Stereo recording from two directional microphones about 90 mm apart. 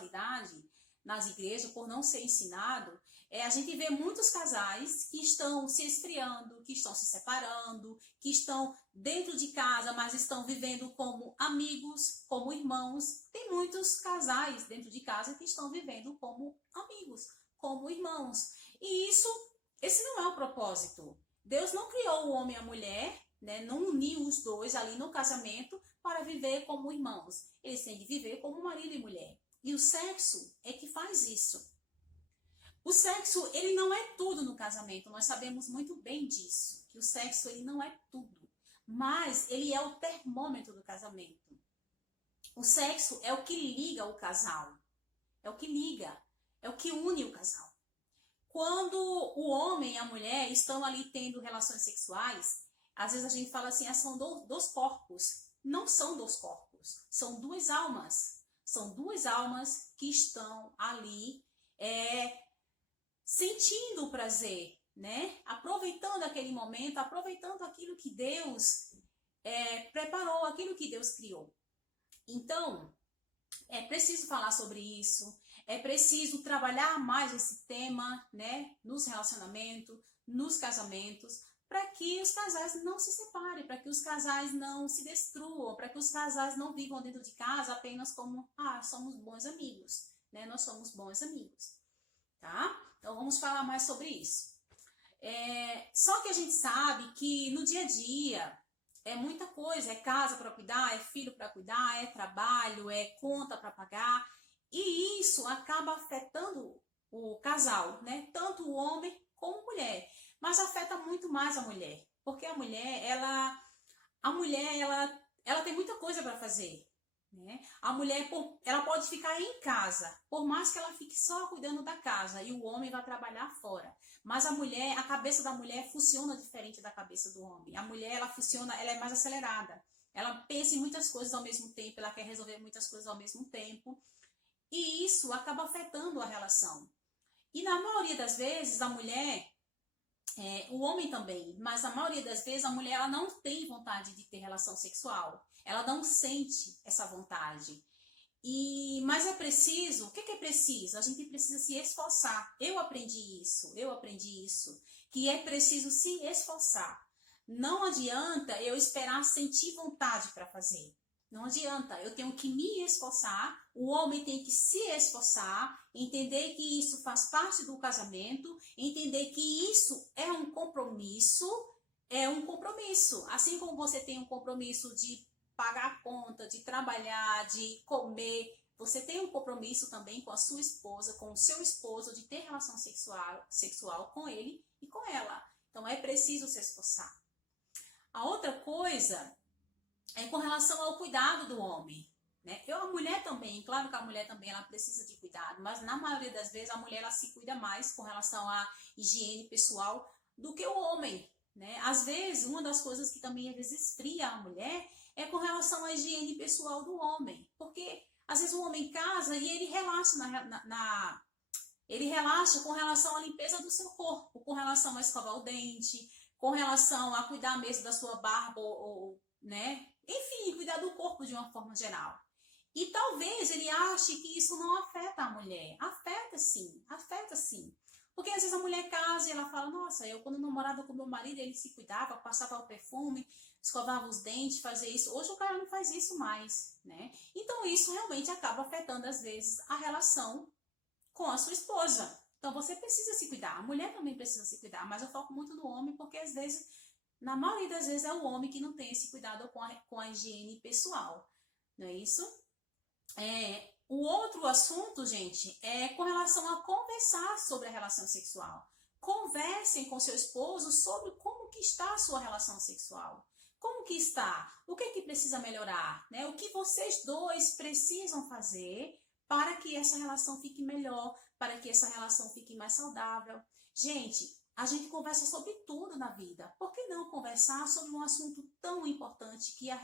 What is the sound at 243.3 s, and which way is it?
A woman's voice, 25° left (ahead or behind).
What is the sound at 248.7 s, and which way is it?
A woman's voice, 25° left (ahead or behind).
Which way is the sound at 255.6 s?
25° left (ahead or behind).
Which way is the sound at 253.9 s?
20° left (ahead or behind).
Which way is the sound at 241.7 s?
20° left (ahead or behind).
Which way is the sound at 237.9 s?
25° left (ahead or behind).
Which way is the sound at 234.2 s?
20° left (ahead or behind).